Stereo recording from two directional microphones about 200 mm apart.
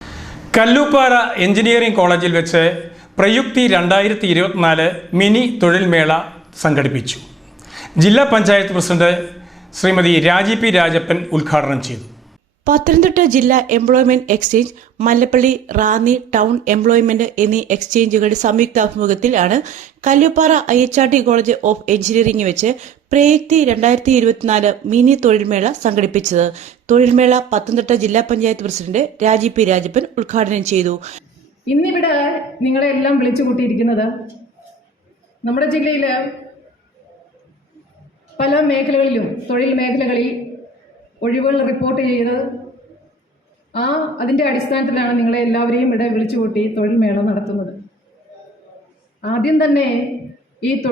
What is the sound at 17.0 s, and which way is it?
Speech, 40° right (ahead or behind).